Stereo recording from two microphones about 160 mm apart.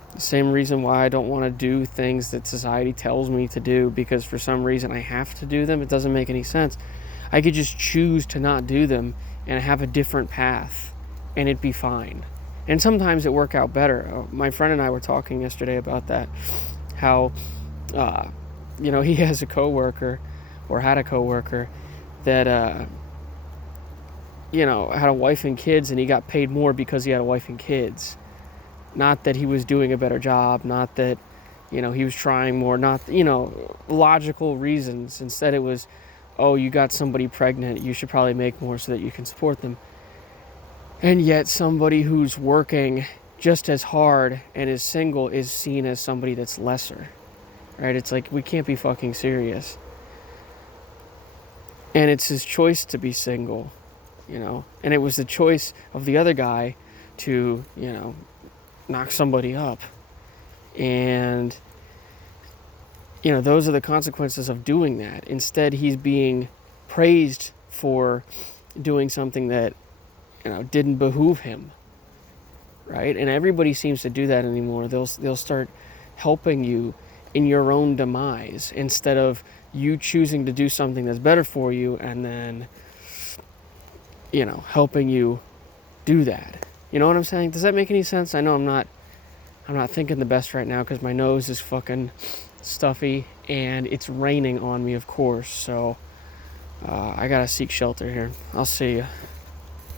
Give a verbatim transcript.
Same reason why I don't want to do things that society tells me to do, because for some reason I have to do them. It doesn't make any sense. I could just choose to not do them and have a different path, and it'd be fine. And sometimes it work out better. My friend and I were talking yesterday about that, how, uh, you know, he has a coworker, or had a coworker, that, uh, you know, had a wife and kids, and he got paid more because he had a wife and kids. Not that he was doing a better job, not that, you know, he was trying more, not, you know, logical reasons. Instead it was, oh, you got somebody pregnant, you should probably make more so that you can support them. And yet somebody who's working just as hard and is single is seen as somebody that's lesser, right? It's like, we can't be fucking serious. And it's his choice to be single, you know, and it was the choice of the other guy to, you know, knock somebody up. And, you know, those are the consequences of doing that. Instead, he's being praised for doing something that, you know, didn't behoove him, right? And everybody seems to do that anymore. They'll they'll start helping you in your own demise instead of you choosing to do something that's better for you and then, you know, helping you do that. You know what I'm saying? Does that make any sense? I know I'm not I'm not thinking the best right now because my nose is fucking stuffy and it's raining on me, of course. So uh, I gotta seek shelter here. I'll see you.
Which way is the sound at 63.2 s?
55° left (ahead or behind).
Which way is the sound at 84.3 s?
60° left (ahead or behind).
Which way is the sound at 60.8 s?
60° left (ahead or behind).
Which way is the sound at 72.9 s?
55° left (ahead or behind).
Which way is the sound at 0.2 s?
60° left (ahead or behind).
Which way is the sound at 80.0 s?
55° left (ahead or behind).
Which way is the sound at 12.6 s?
55° left (ahead or behind).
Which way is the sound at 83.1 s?
60° left (ahead or behind).